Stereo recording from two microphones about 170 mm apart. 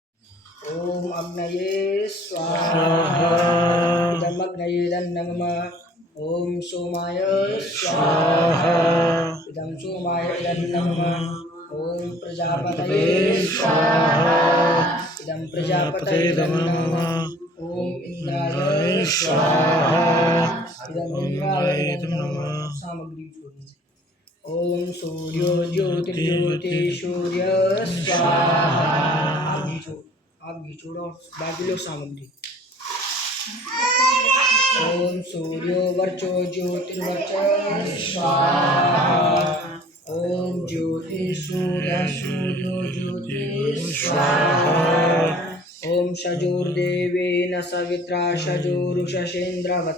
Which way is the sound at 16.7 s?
25° left (ahead or behind).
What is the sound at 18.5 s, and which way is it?
Mantra, 20° left (ahead or behind).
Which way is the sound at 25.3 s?
85° left.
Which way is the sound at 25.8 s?
25° left (ahead or behind).